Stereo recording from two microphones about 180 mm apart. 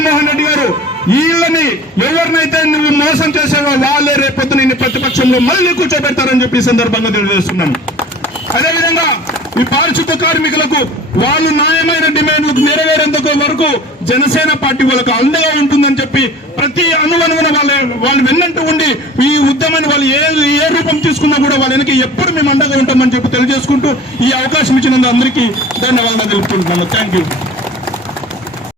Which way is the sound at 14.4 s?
30° left (ahead or behind).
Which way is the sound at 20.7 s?
30° left (ahead or behind).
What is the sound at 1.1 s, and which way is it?
A man's voice, 15° left (ahead or behind).